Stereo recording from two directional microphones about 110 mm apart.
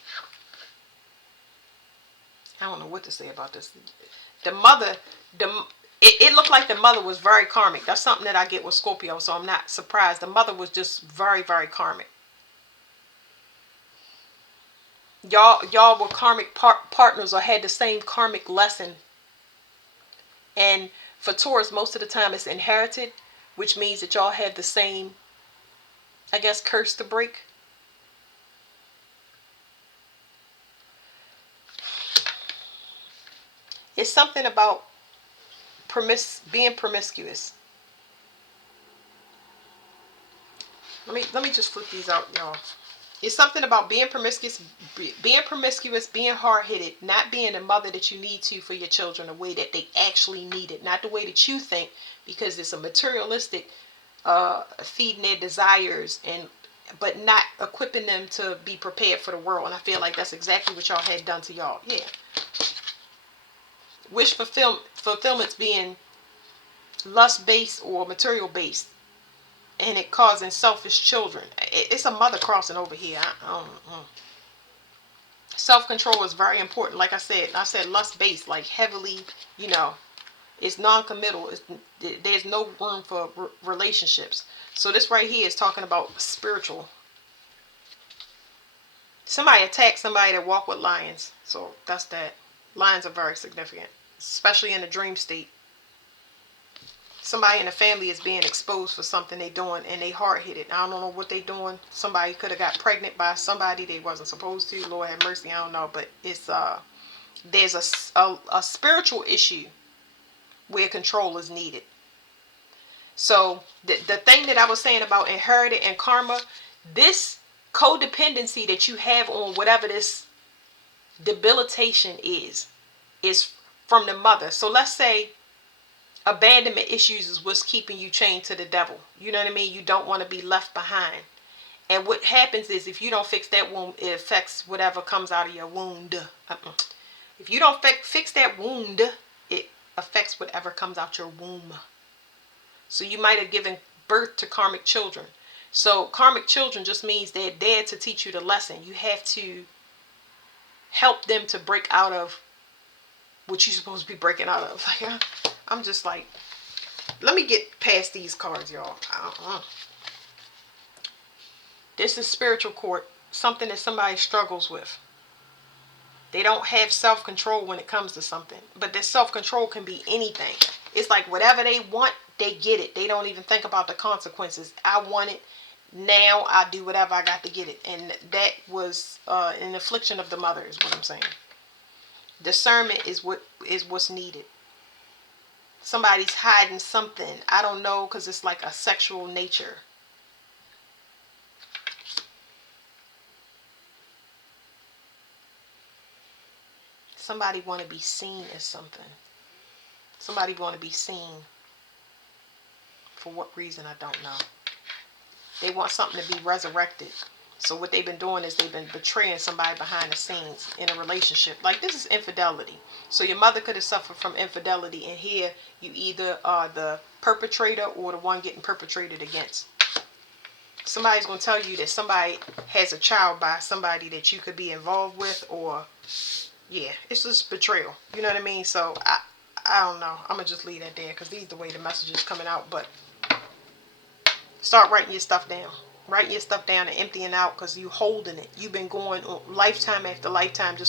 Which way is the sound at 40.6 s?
20° right (ahead or behind).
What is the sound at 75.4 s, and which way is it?
A woman's voice, 35° right (ahead or behind).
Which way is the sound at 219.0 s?
35° right (ahead or behind).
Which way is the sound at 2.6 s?
35° right (ahead or behind).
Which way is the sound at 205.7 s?
35° right (ahead or behind).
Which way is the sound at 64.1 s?
35° right (ahead or behind).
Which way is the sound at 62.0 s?
15° right (ahead or behind).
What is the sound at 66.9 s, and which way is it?
Speech, 30° right (ahead or behind).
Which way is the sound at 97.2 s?
30° right (ahead or behind).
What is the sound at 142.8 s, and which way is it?
Speech, 25° right (ahead or behind).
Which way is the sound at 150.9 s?
25° right (ahead or behind).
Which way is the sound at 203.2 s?
35° right (ahead or behind).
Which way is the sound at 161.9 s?
15° right (ahead or behind).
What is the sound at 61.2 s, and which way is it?
Speech, 30° right (ahead or behind).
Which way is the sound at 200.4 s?
30° right (ahead or behind).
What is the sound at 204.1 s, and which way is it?
Speech, 15° right (ahead or behind).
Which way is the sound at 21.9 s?
25° right (ahead or behind).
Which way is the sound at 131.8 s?
25° right (ahead or behind).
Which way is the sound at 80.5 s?
35° right (ahead or behind).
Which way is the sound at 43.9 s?
35° right (ahead or behind).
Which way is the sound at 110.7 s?
30° right (ahead or behind).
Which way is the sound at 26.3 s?
25° right (ahead or behind).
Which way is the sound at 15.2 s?
25° right (ahead or behind).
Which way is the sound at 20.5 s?
25° right (ahead or behind).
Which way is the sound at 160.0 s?
5° right (ahead or behind).